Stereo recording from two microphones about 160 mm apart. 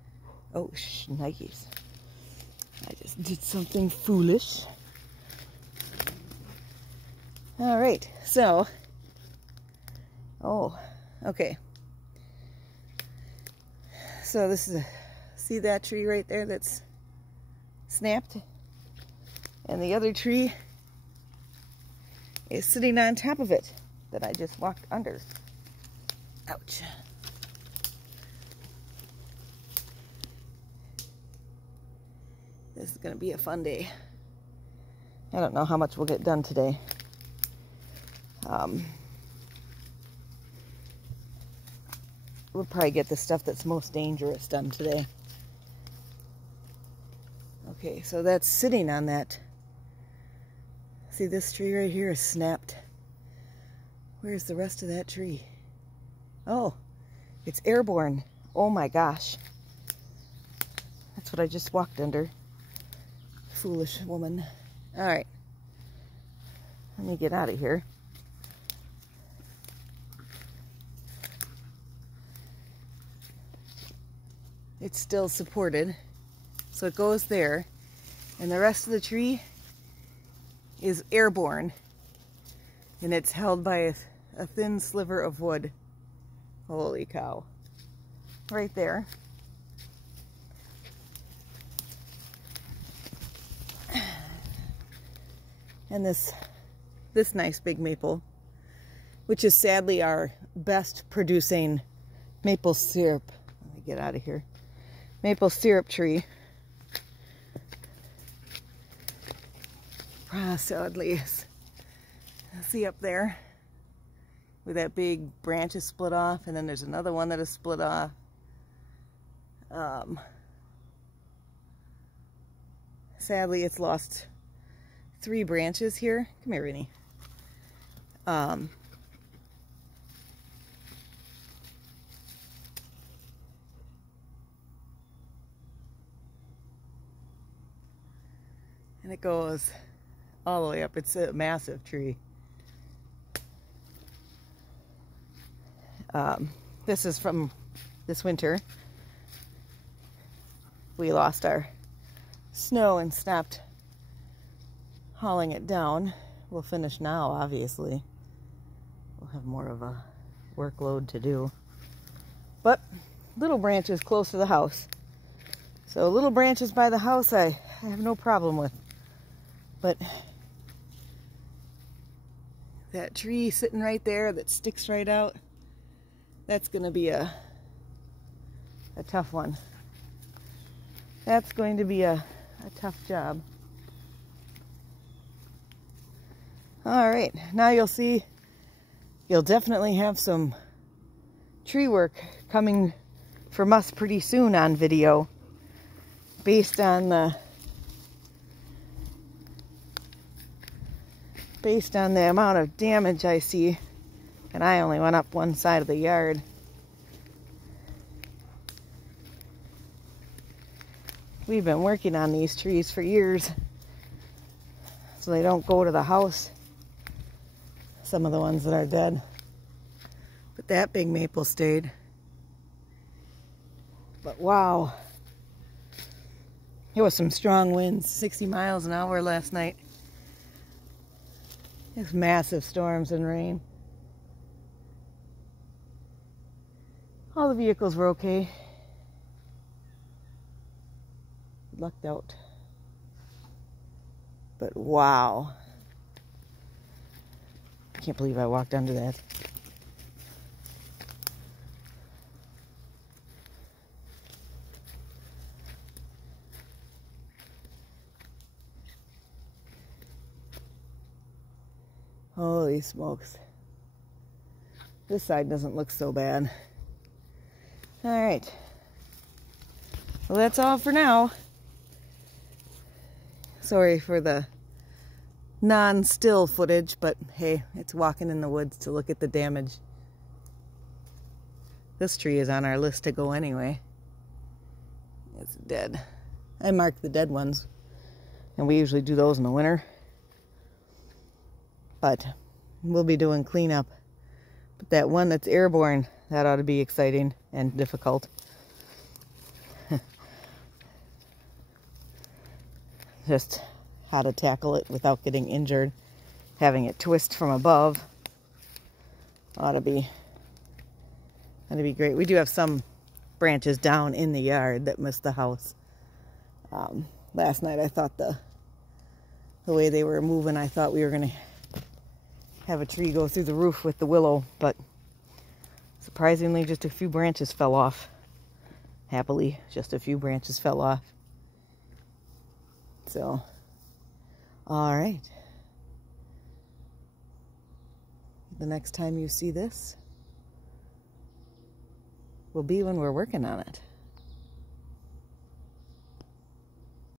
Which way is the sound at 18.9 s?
90° left.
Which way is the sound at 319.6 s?
25° right (ahead or behind).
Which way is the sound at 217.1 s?
90° left.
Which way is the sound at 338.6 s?
20° right (ahead or behind).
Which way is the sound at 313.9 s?
20° right (ahead or behind).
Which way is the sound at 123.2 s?
15° left (ahead or behind).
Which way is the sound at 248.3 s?
10° right (ahead or behind).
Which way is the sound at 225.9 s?
90° left.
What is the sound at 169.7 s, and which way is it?
Speech, 15° right (ahead or behind).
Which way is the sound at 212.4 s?
30° right (ahead or behind).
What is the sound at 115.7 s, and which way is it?
Speech, 20° left (ahead or behind).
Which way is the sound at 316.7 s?
25° right (ahead or behind).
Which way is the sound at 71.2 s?
90° left.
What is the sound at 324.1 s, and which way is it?
Speech, 10° right (ahead or behind).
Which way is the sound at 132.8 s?
55° left (ahead or behind).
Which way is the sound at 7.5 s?
15° right (ahead or behind).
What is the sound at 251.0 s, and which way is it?
Tearing, 85° left.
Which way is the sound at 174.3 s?
30° left (ahead or behind).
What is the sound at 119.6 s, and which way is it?
Speech, 15° left (ahead or behind).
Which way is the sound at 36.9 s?
70° left (ahead or behind).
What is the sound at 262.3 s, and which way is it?
Speech, 20° right (ahead or behind).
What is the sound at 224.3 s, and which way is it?
Speech, 5° right (ahead or behind).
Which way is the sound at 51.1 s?
15° right (ahead or behind).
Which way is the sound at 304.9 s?
25° right (ahead or behind).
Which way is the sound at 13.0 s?
90° left.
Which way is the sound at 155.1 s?
20° right (ahead or behind).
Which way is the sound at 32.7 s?
Centre (ahead or behind).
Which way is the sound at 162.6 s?
15° right (ahead or behind).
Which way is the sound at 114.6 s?
10° left (ahead or behind).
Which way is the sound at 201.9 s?
5° right (ahead or behind).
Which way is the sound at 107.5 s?
70° left (ahead or behind).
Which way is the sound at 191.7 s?
5° right (ahead or behind).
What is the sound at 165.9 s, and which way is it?
Speech, 20° right (ahead or behind).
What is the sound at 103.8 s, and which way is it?
Speech, 5° right (ahead or behind).